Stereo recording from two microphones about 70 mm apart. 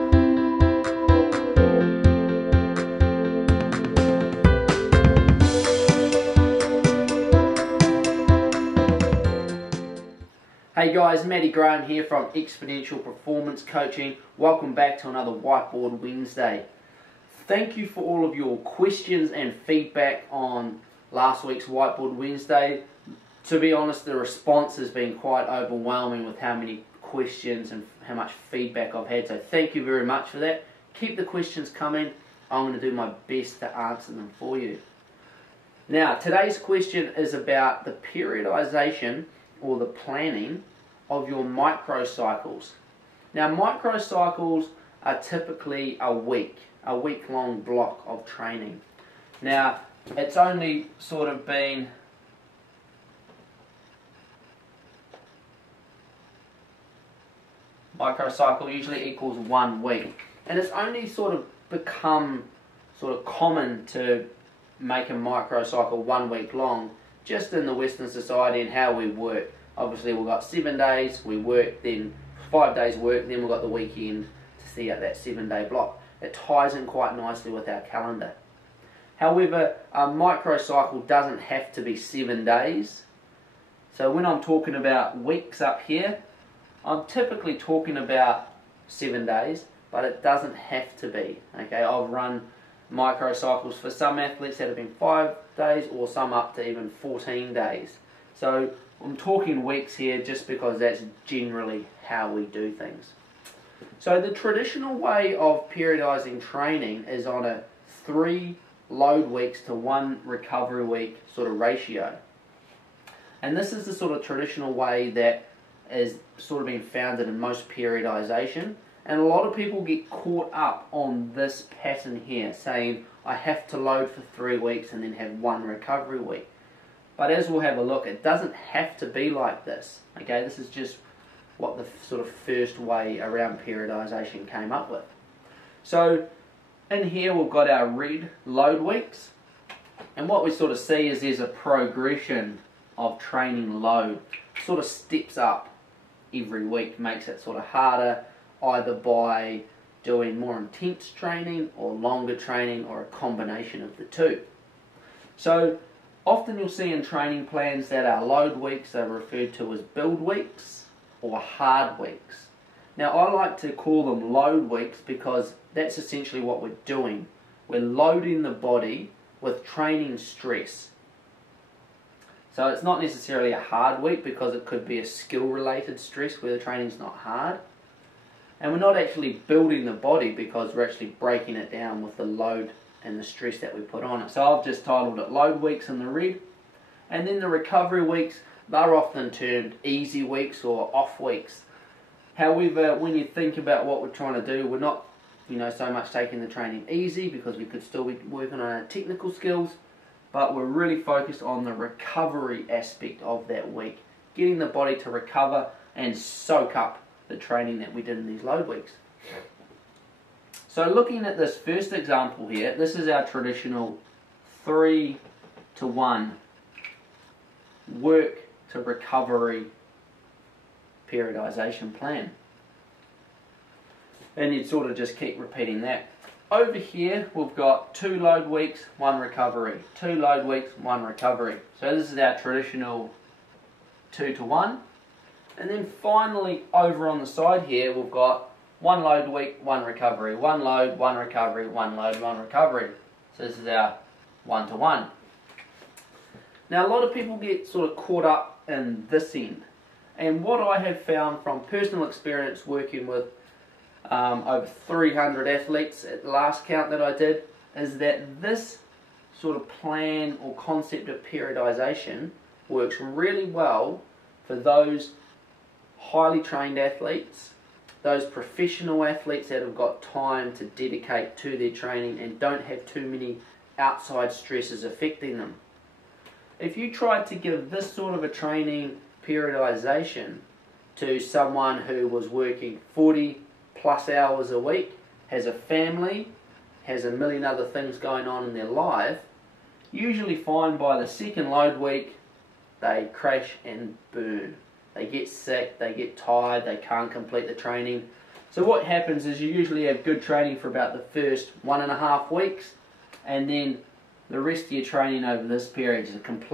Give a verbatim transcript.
Hey guys, Matty Graham here from Exponential Performance Coaching. Welcome back to another Whiteboard Wednesday. Thank you for all of your questions and feedback on last week's Whiteboard Wednesday. To be honest, the response has been quite overwhelming with how many questions and how much feedback I've had, so thank you very much for that. Keep the questions coming. I'm going to do my best to answer them for you. Now, today's question is about the periodization or the planning of your microcycles. Now, microcycles are typically a week, a week-long block of training. Now, it's only sort of been microcycle usually equals one week, and it's only sort of become sort of common to make a microcycle one week long just in the Western society and how we work. Obviously, we've got seven days, we work, then five days work, then we've got the weekend to see out that seven day block. It ties in quite nicely with our calendar. However, a microcycle doesn't have to be seven days. So when I'm talking about weeks up here, I'm typically talking about seven days, but it doesn't have to be. Okay, I've run microcycles for some athletes that have been five days or some up to even fourteen days. So I'm talking weeks here just because that's generally how we do things. So the traditional way of periodizing training is on a three load weeks to one recovery week sort of ratio. And this is the sort of traditional way that is sort of been founded in most periodization. And a lot of people get caught up on this pattern here, saying I have to load for three weeks and then have one recovery week. But as we'll have a look, it doesn't have to be like this. Okay, this is just what the sort of first way around periodization came up with. So in here we've got our red load weeks, and what we sort of see is there's a progression of training load. Sort of steps up every week, makes it sort of harder, either by doing more intense training or longer training or a combination of the two. So often you'll see in training plans that our load weeks are referred to as build weeks or hard weeks. Now, I like to call them load weeks because that's essentially what we're doing. We're loading the body with training stress So it's not necessarily a hard week because it could be a skill-related stress where the training's not hard. And we're not actually building the body because we're actually breaking it down with the load and the stress that we put on it. So I've just titled it load weeks in the red. And then the recovery weeks, they're often termed easy weeks or off weeks. However, when you think about what we're trying to do, we're not, you know, so much taking the training easy because we could still be working on our technical skills, but we're really focused on the recovery aspect of that week, getting the body to recover and soak up the training that we did in these load weeks. So looking at this first example here, this is our traditional three to one work to recovery periodization plan. And you'd sort of just keep repeating that. Over here we've got two load weeks, one recovery. Two load weeks, one recovery. So this is our traditional two to one. And then finally over on the side here we've got one load week, one recovery. One load, one recovery, one load, one recovery. So this is our one to one. Now a lot of people get sort of caught up in this end. And what I have found from personal experience working with um, over three hundred athletes at the last count that I did, is that this sort of plan or concept of periodization works really well for those highly trained athletes, those professional athletes that have got time to dedicate to their training and don't have too many outside stresses affecting them. If you tried to give this sort of a training periodization to someone who was working forty plus hours a week, has a family, has a million other things going on in their life, usually find by the second load week they crash and burn. They get sick, they get tired, they can't complete the training. So what happens is you usually have good training for about the first one and a half weeks, and then the rest of your training over this period is a complete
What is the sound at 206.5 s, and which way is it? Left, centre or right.
Speech, left.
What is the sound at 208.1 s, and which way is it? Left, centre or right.
Speech, left.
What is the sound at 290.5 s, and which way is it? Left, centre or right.
Speech, centre.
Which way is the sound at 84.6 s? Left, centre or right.
Centre.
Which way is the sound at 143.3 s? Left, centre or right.
Centre.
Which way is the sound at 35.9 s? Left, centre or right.
Centre.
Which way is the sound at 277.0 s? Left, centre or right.
Centre.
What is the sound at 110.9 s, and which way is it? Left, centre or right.
Speech, left.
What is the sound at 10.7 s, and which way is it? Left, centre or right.
Speech, left.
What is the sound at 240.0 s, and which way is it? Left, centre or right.
Speech, centre.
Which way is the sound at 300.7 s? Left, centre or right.
Left.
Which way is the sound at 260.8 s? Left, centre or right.
Left.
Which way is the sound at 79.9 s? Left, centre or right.
Left.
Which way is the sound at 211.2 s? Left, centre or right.
Left.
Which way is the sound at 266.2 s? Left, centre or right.
Left.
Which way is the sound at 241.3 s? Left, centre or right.
Centre.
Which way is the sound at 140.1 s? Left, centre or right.
Left.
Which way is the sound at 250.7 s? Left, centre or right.
Left.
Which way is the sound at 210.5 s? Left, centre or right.
Left.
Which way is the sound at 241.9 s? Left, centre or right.
Centre.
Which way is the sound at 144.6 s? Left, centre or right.
Left.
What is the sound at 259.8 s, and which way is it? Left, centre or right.
Speech, centre.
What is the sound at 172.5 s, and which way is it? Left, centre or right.
Speech, left.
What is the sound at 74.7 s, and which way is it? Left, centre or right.
Speech, left.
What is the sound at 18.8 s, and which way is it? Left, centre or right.
Speech, left.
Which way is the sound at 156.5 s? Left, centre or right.
Centre.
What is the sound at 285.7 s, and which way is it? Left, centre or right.
Speech, centre.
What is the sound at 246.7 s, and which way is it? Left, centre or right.
Speech, left.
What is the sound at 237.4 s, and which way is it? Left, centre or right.
Speech, right.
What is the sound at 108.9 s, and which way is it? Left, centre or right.
Speech, left.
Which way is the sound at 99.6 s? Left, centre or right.
Left.